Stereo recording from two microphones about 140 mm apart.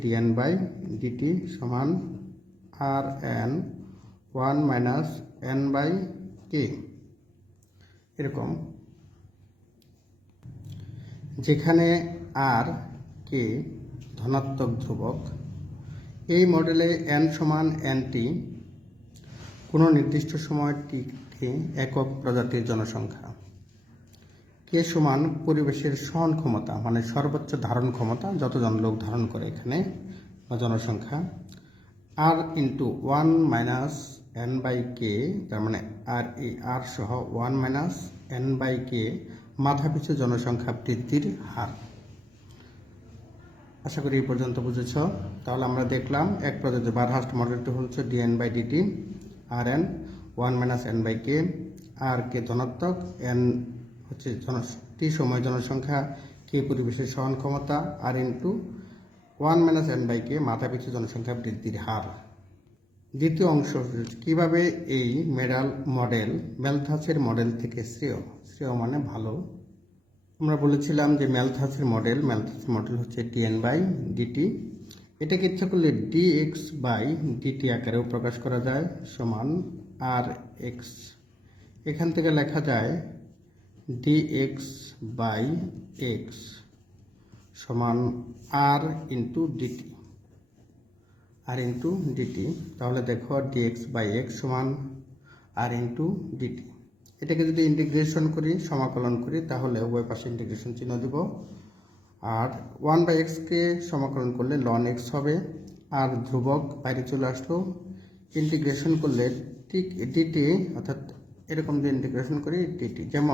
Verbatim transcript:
DNA by DT সমান আর N one minus N by কে। এরকম যেখানে আর কে ধনাত্মক ধ্রুবক, এই মডেলে এন সমান এনটি কোনো নির্দিষ্ট সময় টিকে একক প্রজাতির জনসংখ্যা, কে সমান পরিবেশের সহন ক্ষমতা মানে সর্বোচ্চ ধারণ ক্ষমতা যতজন লোক ধারণ করে এখানে বা জনসংখ্যা, আর into one minus N by কে, তার মানে আর এই আর সহ ওয়ান মাইনাস এন বাই কে মাথাপিছু জনসংখ্যা বৃদ্ধির হার। আশা করি এই পর্যন্ত বুঝেছ। তাহলে আমরা দেখলাম এক প্রজাতির বারহার্স্ট মডেলটি হচ্ছে DNA by DT R N one minus N by কে, আর কে ধনাত্মক, এন হচ্ছে জন টি সময় জনসংখ্যা, কে পরিবেশের সহন ক্ষমতা, আর into one minus N by কে মাথাপিছু জনসংখ্যা বৃদ্ধির হার। দ্বিতীয় অংশ কিভাবে এই মেডাল মডেল ম্যালথাসের মডেল থেকে শ্রেয়, শ্রেয় মানে ভালো। আমরা বলেছিলাম যে ম্যালথাসের মডেল, ম্যালথাসের মডেল হচ্ছে ডিএন বাই ডিটি, এটাকে ইচ্ছা করলে ডি এক্স বাই ডিটি আকারেও প্রকাশ করা যায় সমান আর এক্স। এখান থেকে লেখা যায় ডি এক্স বাই এক্স সমান আর ইন্টু ডিটি, আর ইন্টু ডিটি। তাহলে দেখো ডি এক্স বাই এক্স সমান আর ইন্টু ডিটি। এটাকে যদি ইন্টিগ্রেশন করি, সমাকলন করি, তাহলে উভয় পাশে ইন্টিগ্রেশন চিহ্ন দিব। আর ওয়ান বাই এক্সকে সমাকলন করলে লন এক্স হবে, আর ধ্রুবক বাইরে চলে আসলো। ইন্টিগ্রেশন করলে ঠিক ডিটি অর্থাৎ এরকম যে ইন্টিগ্রেশন করি ডিটি, যেমন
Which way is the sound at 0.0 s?
30° right (ahead or behind).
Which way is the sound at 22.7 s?
20° right (ahead or behind).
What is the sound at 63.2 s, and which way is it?
A man's voice, 30° right (ahead or behind).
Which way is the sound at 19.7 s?
30° right (ahead or behind).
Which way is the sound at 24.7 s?
30° right (ahead or behind).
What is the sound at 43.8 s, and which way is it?
A man's voice, 25° right (ahead or behind).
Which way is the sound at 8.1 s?
25° right (ahead or behind).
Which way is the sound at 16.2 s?
30° right (ahead or behind).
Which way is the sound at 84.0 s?
30° right (ahead or behind).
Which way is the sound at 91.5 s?
25° right (ahead or behind).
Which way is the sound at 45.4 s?
30° right (ahead or behind).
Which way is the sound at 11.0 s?
30° right (ahead or behind).